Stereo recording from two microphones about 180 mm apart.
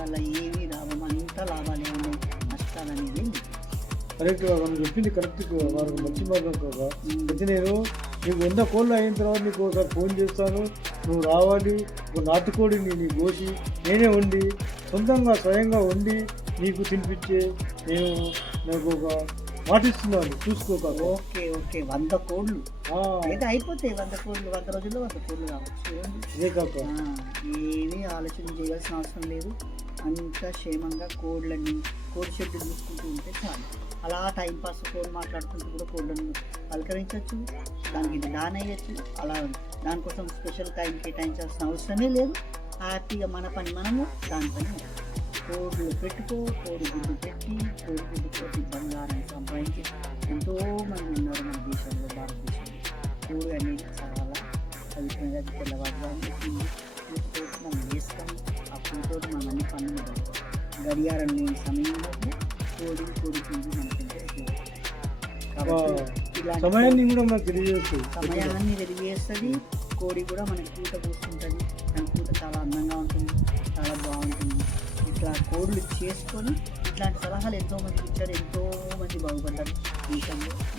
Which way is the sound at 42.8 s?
10° left (ahead or behind).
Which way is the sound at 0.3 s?
Centre (ahead or behind).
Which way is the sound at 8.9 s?
20° right (ahead or behind).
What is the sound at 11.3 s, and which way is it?
Speech, 20° right (ahead or behind).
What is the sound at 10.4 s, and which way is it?
Speech, 20° right (ahead or behind).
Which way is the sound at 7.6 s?
Centre (ahead or behind).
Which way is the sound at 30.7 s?
Centre (ahead or behind).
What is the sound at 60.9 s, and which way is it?
Speech, centre (ahead or behind).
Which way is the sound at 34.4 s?
Centre (ahead or behind).